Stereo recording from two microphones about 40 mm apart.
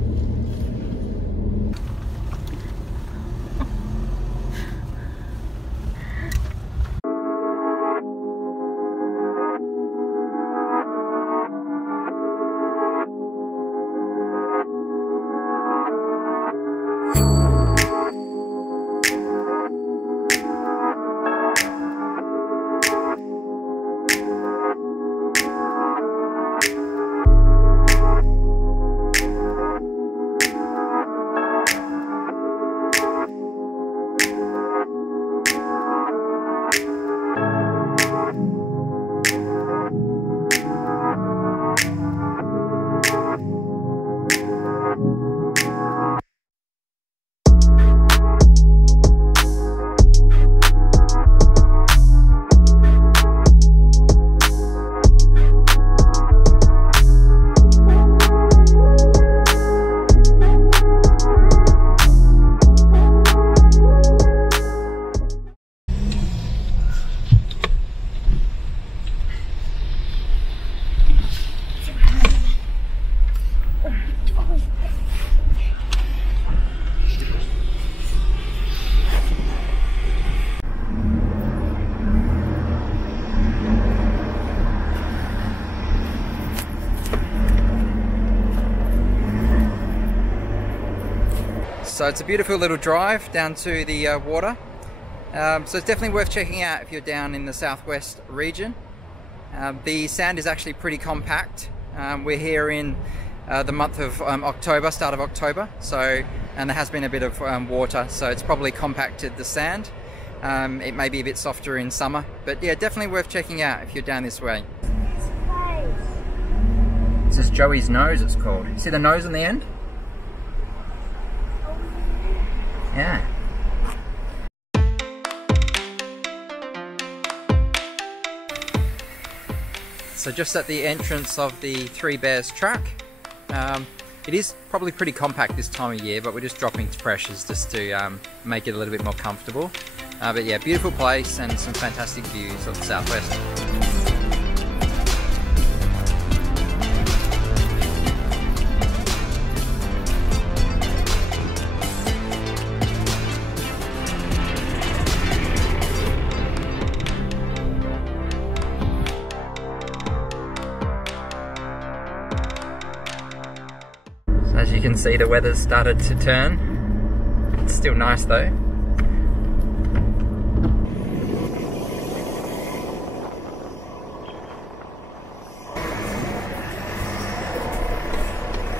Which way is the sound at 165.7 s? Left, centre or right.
Right.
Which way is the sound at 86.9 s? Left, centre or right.
Right.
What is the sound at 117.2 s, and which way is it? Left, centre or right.
Speech, right.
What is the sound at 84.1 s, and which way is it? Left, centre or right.
Vehicle, right.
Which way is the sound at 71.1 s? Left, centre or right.
Centre.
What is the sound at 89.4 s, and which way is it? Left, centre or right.
Vehicle, right.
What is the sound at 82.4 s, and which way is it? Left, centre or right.
Vehicle, right.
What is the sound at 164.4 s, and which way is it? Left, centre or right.
Vehicle, right.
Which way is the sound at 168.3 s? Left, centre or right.
Right.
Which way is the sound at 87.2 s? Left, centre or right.
Right.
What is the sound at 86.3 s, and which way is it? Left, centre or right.
Vehicle, right.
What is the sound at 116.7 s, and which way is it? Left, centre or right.
Vehicle, right.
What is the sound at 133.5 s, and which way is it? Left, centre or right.
Speech, centre.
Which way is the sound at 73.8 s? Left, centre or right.
Right.